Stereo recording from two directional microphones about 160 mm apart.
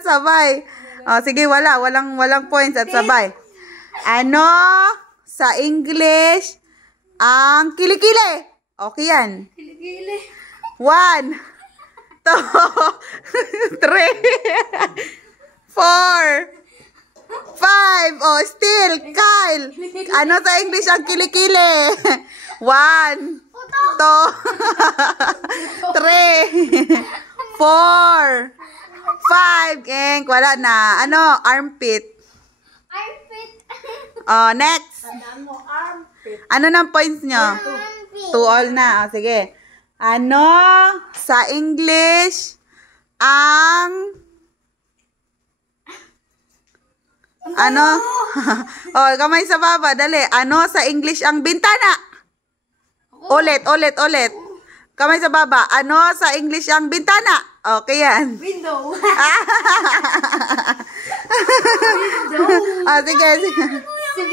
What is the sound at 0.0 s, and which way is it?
A woman's voice, 25° right (ahead or behind).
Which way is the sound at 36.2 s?
15° right (ahead or behind).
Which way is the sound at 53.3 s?
10° right (ahead or behind).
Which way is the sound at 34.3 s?
10° right (ahead or behind).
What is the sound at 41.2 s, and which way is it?
Speech, 25° right (ahead or behind).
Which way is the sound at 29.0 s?
20° right (ahead or behind).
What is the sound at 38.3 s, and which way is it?
A woman's voice, 30° right (ahead or behind).